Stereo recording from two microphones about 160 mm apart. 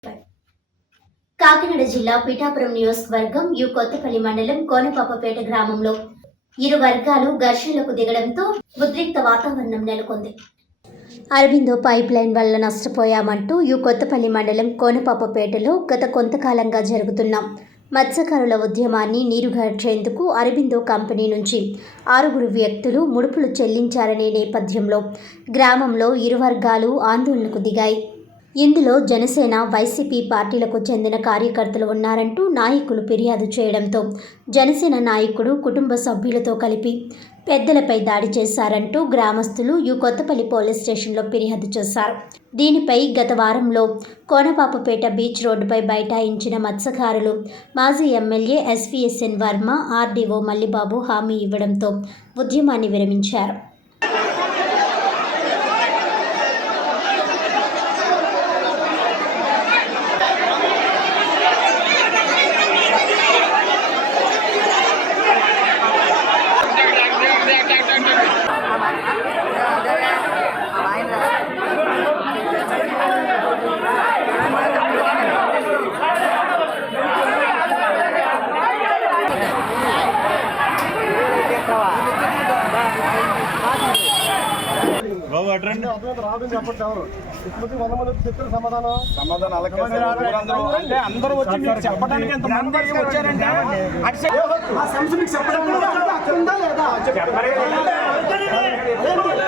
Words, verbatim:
కాకినాడ జిల్లా పిఠాపురం నియోజకవర్గం యు కొత్తపల్లి మండలం కోనపాపపేట గ్రామంలో ఇరు వర్గాలు ఘర్షణలకు దిగడంతో ఉద్రిక్త వాతావరణం నెలకొంది. అరబిందో పైప్ లైన్ వల్ల నష్టపోయామంటూ యు కొత్తపల్లి మండలం కోనపాపపేటలో గత కొంతకాలంగా జరుగుతున్న మత్స్యకారుల ఉద్యమాన్ని నీరుగార్చేందుకు అరబిందో కంపెనీ నుంచి ఆరుగురు వ్యక్తులు ముడుపులు చెల్లించారనే నేపథ్యంలో గ్రామంలో ఇరు వర్గాలు ఆందోళనకు దిగాయి. ఇందులో జనసేన, వైసీపీ పార్టీలకు చెందిన కార్యకర్తలు ఉన్నారంటూ నాయకులు ఫిర్యాదు చేయడంతో జనసేన నాయకుడు కుటుంబ సభ్యులతో కలిపి పెద్దలపై దాడి చేశారంటూ గ్రామస్తులు యు కొత్తపల్లి పోలీస్ స్టేషన్లో ఫిర్యాదు చేశారు. దీనిపై గత వారంలో కోనపాపపేట బీచ్ రోడ్డుపై బైఠాయించిన మత్స్యకారులు మాజీ MLA SVSN Varma, RDO Mallibabu హామీ ఇవ్వడంతో ఉద్యమాన్ని విరమించారు. సమాధానం అంటే అందరూ వచ్చి మీరు చెప్పడానికి ఎంతమంది వచ్చారంటే చెప్పడానికి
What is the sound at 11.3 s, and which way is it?
A woman's voice, 25° left (ahead or behind).